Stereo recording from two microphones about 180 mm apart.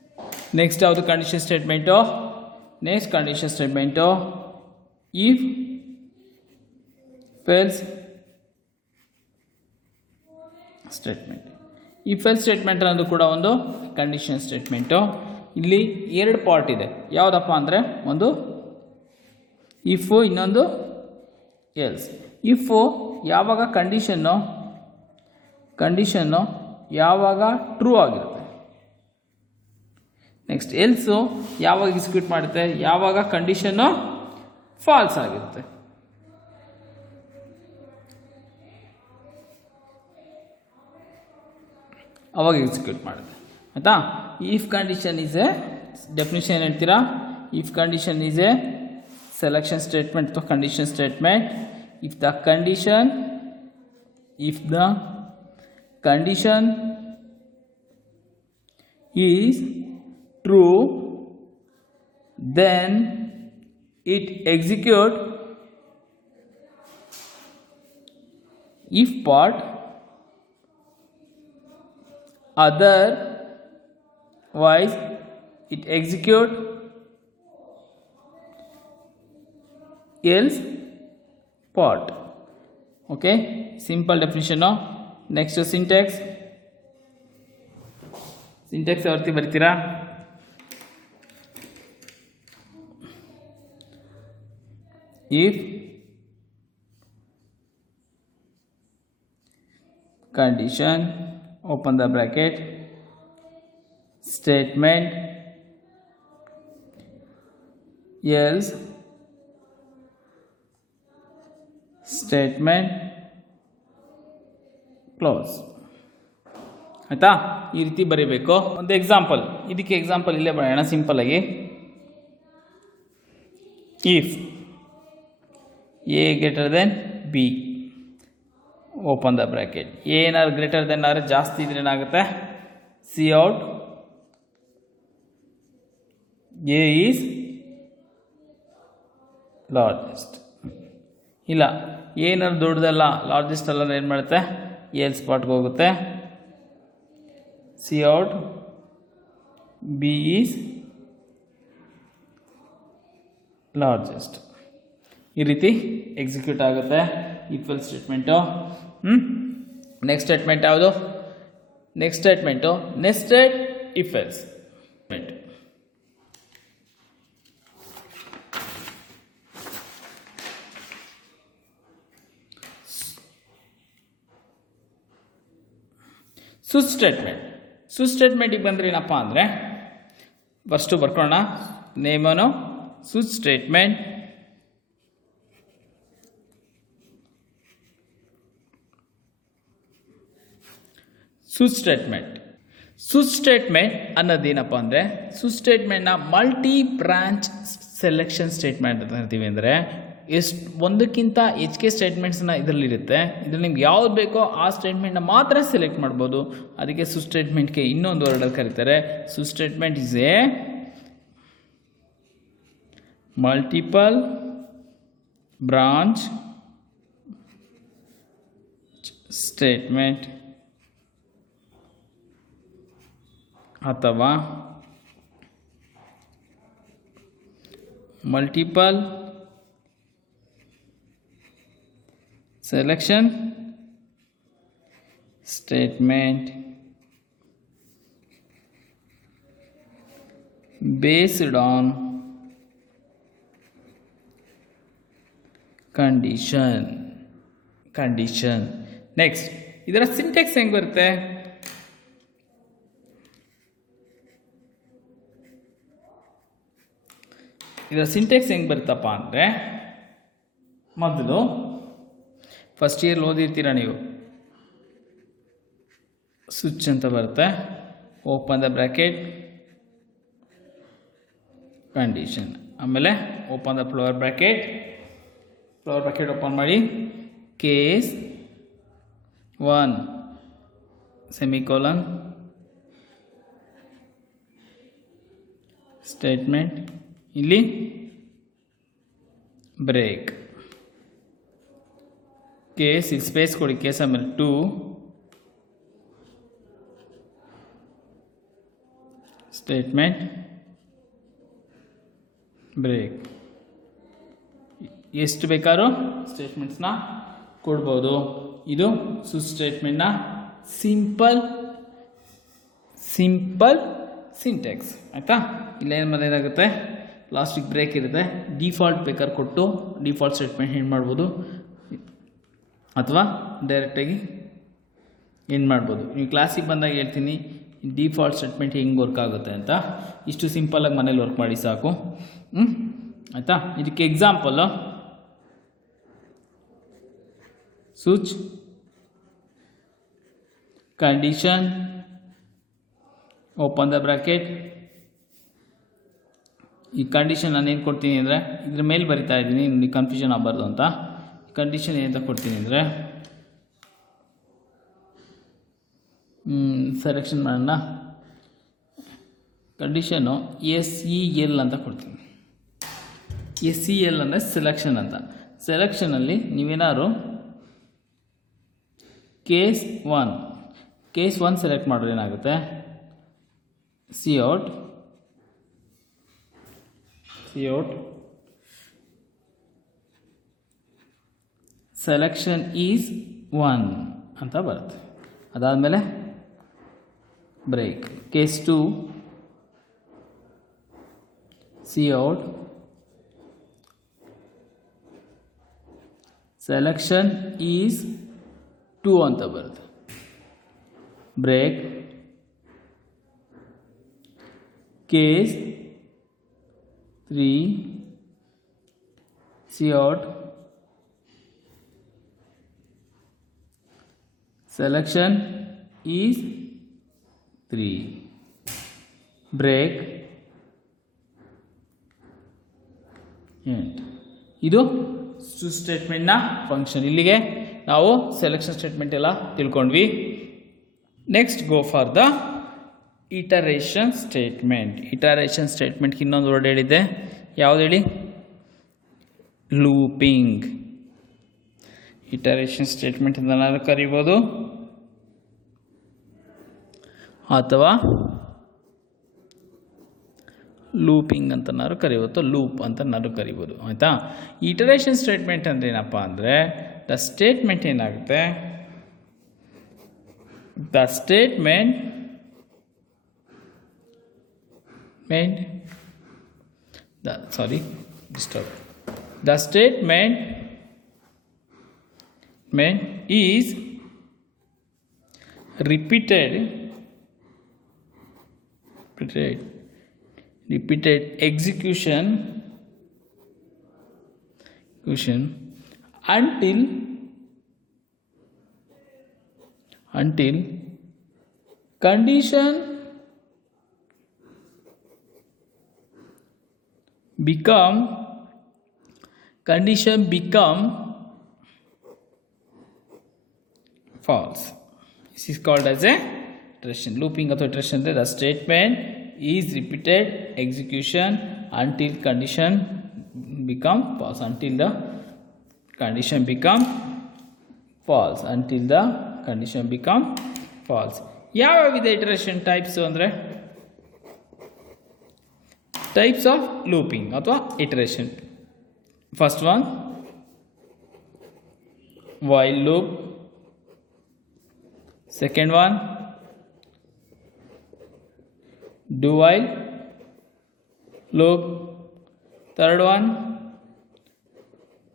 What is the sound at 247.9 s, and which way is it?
A man's voice, 45° left (ahead or behind).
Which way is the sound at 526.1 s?
50° left (ahead or behind).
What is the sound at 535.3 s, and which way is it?
Speech, 40° left (ahead or behind).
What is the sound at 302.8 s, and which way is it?
Speech, 45° left (ahead or behind).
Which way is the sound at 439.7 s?
65° left (ahead or behind).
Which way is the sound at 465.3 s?
55° left (ahead or behind).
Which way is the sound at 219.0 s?
50° left (ahead or behind).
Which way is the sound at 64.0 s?
15° left (ahead or behind).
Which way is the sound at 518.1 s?
25° left (ahead or behind).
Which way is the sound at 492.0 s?
25° left (ahead or behind).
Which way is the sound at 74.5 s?
20° left (ahead or behind).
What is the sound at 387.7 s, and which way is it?
Speech, 25° left (ahead or behind).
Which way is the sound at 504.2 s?
45° left (ahead or behind).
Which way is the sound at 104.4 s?
15° left (ahead or behind).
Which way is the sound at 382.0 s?
30° left (ahead or behind).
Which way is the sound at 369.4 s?
30° left (ahead or behind).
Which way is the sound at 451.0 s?
60° left (ahead or behind).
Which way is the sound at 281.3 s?
45° left (ahead or behind).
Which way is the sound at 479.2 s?
55° left (ahead or behind).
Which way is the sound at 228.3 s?
50° left (ahead or behind).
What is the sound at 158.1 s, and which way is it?
A man's voice, 30° right (ahead or behind).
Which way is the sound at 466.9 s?
45° left (ahead or behind).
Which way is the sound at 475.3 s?
55° left (ahead or behind).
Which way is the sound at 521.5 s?
50° left (ahead or behind).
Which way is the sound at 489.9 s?
40° left (ahead or behind).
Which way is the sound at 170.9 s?
50° left (ahead or behind).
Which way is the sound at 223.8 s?
55° left (ahead or behind).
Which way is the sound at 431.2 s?
45° left (ahead or behind).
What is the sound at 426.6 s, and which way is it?
A man's voice, 25° left (ahead or behind).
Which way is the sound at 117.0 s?
Centre (ahead or behind).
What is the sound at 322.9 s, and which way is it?
A man's voice, 45° left (ahead or behind).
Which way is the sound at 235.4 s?
50° left (ahead or behind).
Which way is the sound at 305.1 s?
45° left (ahead or behind).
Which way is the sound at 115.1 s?
15° left (ahead or behind).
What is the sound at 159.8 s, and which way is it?
A man's voice, 15° left (ahead or behind).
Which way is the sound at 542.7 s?
40° left (ahead or behind).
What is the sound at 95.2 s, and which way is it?
A man's voice, 20° left (ahead or behind).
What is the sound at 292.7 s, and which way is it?
Speech, 45° left (ahead or behind).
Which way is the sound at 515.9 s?
45° left (ahead or behind).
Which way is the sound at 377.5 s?
50° left (ahead or behind).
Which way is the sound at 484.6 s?
50° left (ahead or behind).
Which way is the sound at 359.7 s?
30° left (ahead or behind).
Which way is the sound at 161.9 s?
25° left (ahead or behind).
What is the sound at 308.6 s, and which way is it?
A man's voice, 30° left (ahead or behind).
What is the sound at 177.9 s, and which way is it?
A man's voice, 35° left (ahead or behind).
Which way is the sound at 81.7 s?
15° left (ahead or behind).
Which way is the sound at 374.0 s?
25° left (ahead or behind).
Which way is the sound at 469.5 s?
45° left (ahead or behind).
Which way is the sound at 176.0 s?
20° left (ahead or behind).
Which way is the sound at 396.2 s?
20° left (ahead or behind).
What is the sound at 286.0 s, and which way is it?
Speech, 45° left (ahead or behind).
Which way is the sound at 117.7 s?
25° left (ahead or behind).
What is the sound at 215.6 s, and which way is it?
Speech, 45° left (ahead or behind).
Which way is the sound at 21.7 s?
20° left (ahead or behind).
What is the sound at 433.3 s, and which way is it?
A man's voice, 50° left (ahead or behind).